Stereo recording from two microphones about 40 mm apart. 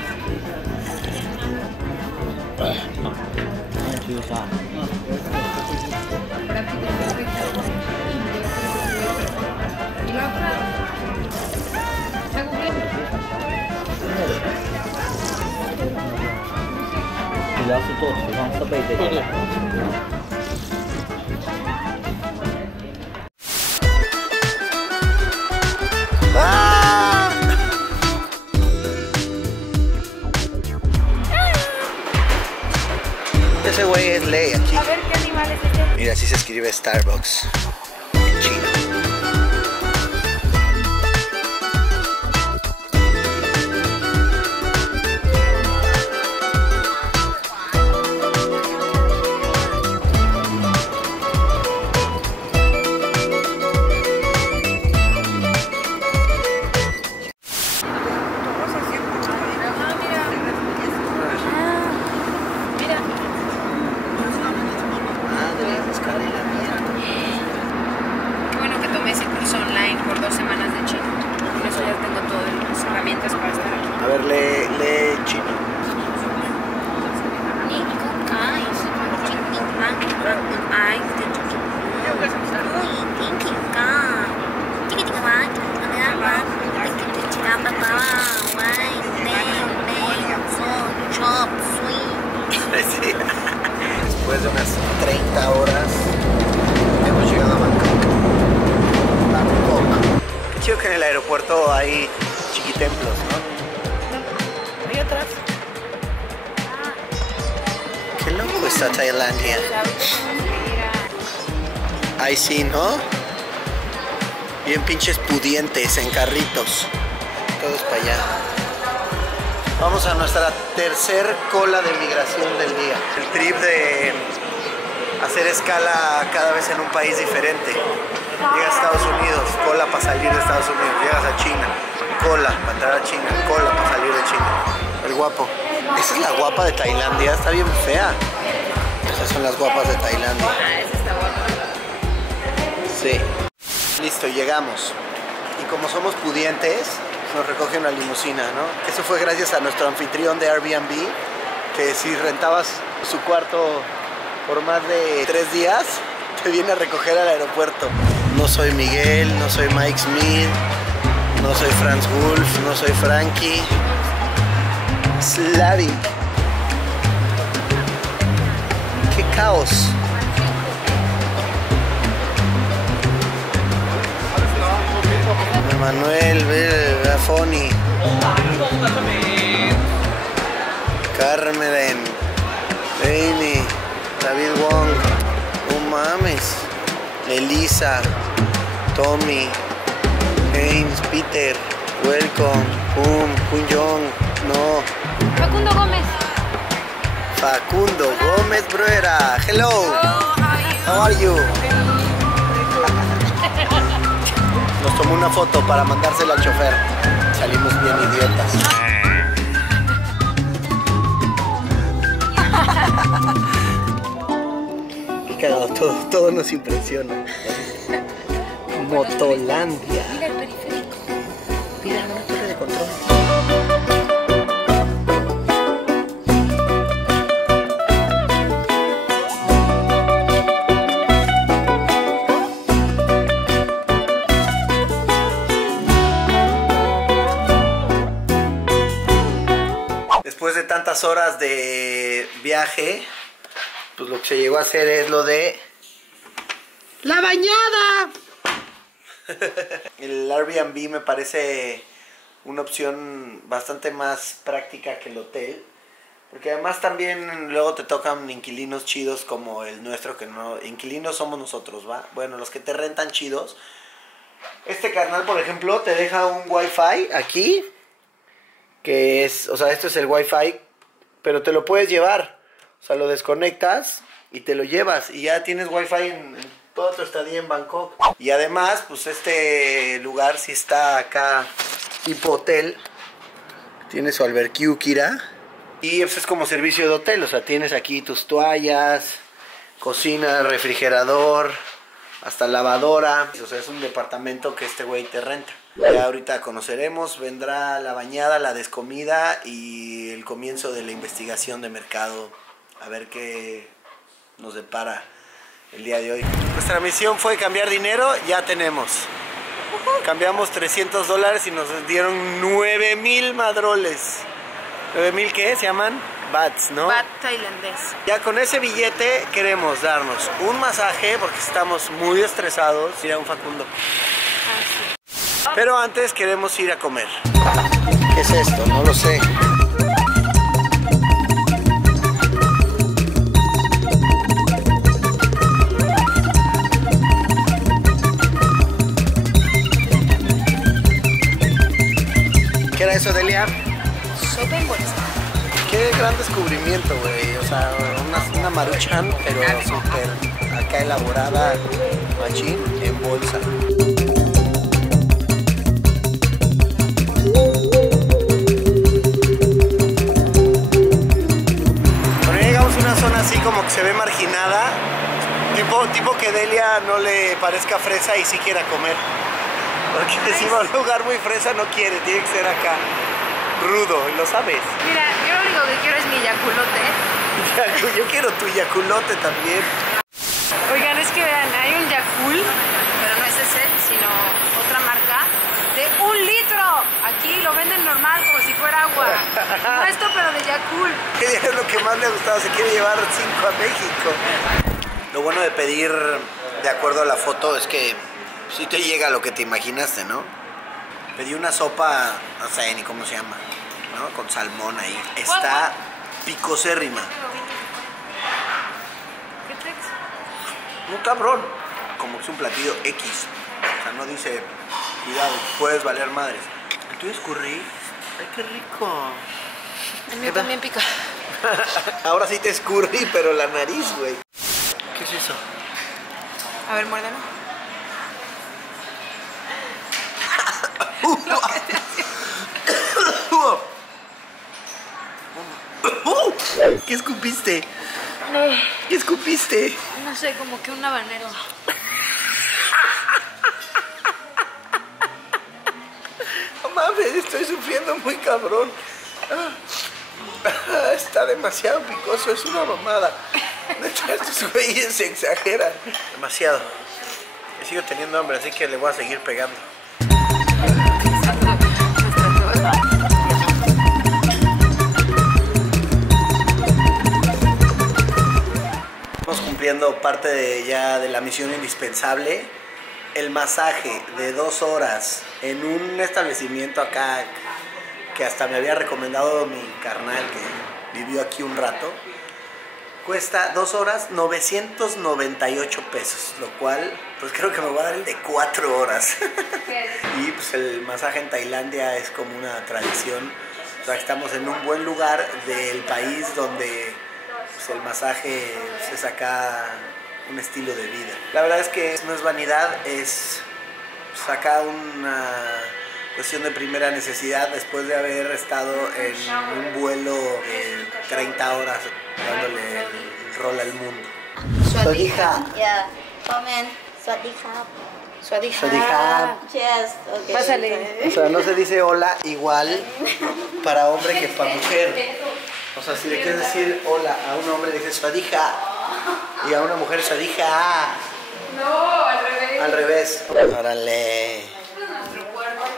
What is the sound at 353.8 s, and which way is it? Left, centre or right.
Music, centre.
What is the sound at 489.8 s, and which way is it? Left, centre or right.
A man's voice, centre.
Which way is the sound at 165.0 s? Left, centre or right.
Centre.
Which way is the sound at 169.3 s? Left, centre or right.
Centre.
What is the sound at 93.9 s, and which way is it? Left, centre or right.
Speech, centre.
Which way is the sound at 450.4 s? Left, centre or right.
Centre.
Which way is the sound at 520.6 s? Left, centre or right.
Right.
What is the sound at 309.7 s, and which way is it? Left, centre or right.
Speech, centre.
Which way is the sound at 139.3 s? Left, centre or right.
Centre.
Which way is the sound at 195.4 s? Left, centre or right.
Left.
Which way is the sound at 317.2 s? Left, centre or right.
Centre.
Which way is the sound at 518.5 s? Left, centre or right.
Right.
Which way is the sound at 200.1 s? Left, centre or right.
Centre.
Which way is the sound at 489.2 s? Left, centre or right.
Centre.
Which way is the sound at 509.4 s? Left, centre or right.
Centre.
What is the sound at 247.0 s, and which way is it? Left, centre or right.
A woman's voice, centre.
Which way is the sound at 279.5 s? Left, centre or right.
Centre.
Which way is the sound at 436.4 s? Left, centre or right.
Centre.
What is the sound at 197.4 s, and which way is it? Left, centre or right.
Speech, centre.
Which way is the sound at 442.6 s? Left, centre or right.
Left.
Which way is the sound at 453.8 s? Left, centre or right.
Centre.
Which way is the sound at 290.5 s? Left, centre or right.
Centre.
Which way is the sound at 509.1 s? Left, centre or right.
Left.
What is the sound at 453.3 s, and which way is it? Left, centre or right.
Cough, right.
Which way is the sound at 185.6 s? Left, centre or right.
Centre.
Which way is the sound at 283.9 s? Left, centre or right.
Centre.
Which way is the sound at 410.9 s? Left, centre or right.
Centre.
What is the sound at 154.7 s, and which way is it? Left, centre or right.
Speech, centre.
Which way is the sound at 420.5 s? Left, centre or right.
Centre.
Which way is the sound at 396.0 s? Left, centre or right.
Centre.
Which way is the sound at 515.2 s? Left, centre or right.
Right.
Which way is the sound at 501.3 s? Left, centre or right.
Centre.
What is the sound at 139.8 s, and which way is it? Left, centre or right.
Music, centre.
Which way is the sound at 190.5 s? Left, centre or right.
Centre.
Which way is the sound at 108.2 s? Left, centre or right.
Centre.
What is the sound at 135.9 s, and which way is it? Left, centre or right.
Speech, centre.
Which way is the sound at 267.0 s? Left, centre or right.
Right.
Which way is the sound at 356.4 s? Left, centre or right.
Centre.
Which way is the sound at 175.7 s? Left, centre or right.
Centre.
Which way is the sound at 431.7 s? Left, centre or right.
Centre.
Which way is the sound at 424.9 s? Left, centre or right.
Left.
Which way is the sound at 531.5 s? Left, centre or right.
Centre.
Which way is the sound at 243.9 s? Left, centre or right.
Right.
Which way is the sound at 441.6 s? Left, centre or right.
Left.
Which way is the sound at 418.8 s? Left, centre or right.
Left.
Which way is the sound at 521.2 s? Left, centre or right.
Right.